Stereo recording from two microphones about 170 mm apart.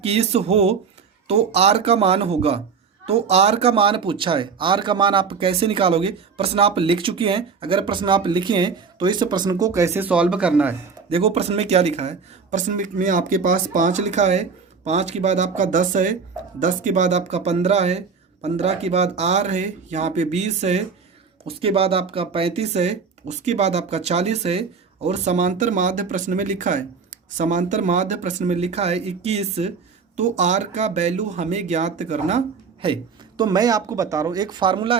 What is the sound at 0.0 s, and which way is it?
Speech, 35° right (ahead or behind).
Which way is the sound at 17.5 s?
40° right (ahead or behind).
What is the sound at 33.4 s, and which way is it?
Speech, 20° right (ahead or behind).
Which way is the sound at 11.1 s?
35° right (ahead or behind).